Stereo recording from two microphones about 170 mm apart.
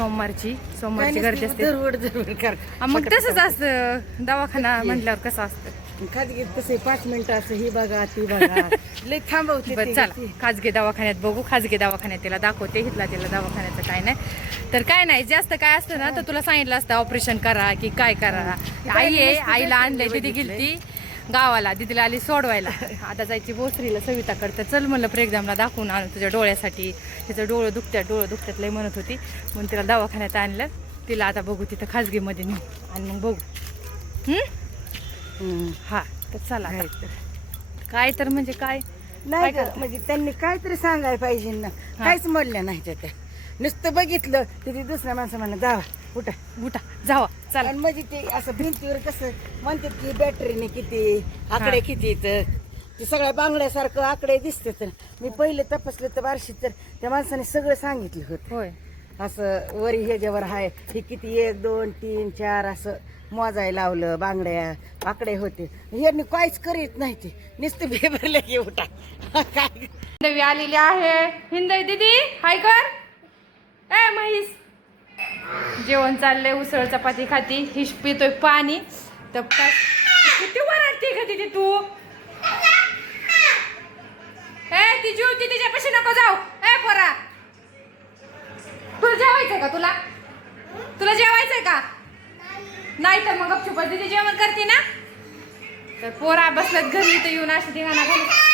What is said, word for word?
सोमवारची सोमवारची गर्दी असते. मग तसंच असतं दवाखाना म्हटल्यावर कसं असतं. खाजगी तसे पाच मिनिटं असं ही बघा ती बघा लय थांबवते. चला खाजगी दवाखान्यात बघू. खाजगी दवाखान्यात तिला दाखवते. इथला तिला दवाखान्याचं काय नाही तर काय नाही. जास्त काय असतं ना तर तुला सांगितलं असतं ऑपरेशन करा की काय करा. आई आहे आईला आणलंय. दिदी गेली गावाला दिदीला आली सोडवायला. आता जायची भोसरीला सविता करते. चल म्हणलं प्रेग्जामला दाखवून आणू तुझ्या डोळ्यासाठी. तिचं डोळं दुखत्यात डोळं दुखत्यात लय म्हणत होती म्हणून तिला दवाखान्यात आणलं. तिला आता बघू तिथं खाजगीमध्ये नेऊ आणि मग बघू. हा तर चला. काय तर म्हणजे काय नाही म्हणजे त्यांनी काहीतरी सांगायला पाहिजे ना. काहीच म्हणलं नाही त्या. नुसतं बघितलं तर दुसऱ्या माणसं म्हणलं जावा उठा उठा जावा चला. म्हणजे ते असं भिंतीवर कसं म्हणतात की बॅटरीने किती आकडे किती तर ते सगळ्या बांगड्यासारखं आकडे दिसते. तर मी पहिले तपासलं तर बारशी तर त्या माणसाने सगळं सांगितलं होतं. होय असं वरी ह्याच्यावर आहे हे किती एक दोन तीन चार असं मोजायला लावलं. बांगड्या आकडे होते. हे काहीच करीत नाही ते नुसतं भेबरले की उठा. काय हिंदवी आलेली आहे. हिंदवी दीदी हाय कर. ए म्हैस जेवण चाललंय. उसळ चपाती खाती. हिश पितोय पाणी. तर किती वरडते का तिथे तू. ए ती जेवती तिच्यापाशी नको जाऊ. ए पोरा तुला जेवायचंय का. तुला तुला जेवायचंय का नाही तर मग गपचूप तिथे जेवण करते ना. तर पोरा बसल्यात घरी तर येऊन अशी ठिकाणा घालून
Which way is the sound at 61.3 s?
10° right (ahead or behind).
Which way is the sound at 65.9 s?
20° left (ahead or behind).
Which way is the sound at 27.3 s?
5° left (ahead or behind).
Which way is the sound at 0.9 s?
20° right (ahead or behind).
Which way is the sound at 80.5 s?
10° left (ahead or behind).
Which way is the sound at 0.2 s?
10° left (ahead or behind).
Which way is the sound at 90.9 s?
5° right (ahead or behind).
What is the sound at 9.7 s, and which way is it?
Speech, 20° left (ahead or behind).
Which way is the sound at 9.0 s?
10° right (ahead or behind).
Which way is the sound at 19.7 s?
20° left (ahead or behind).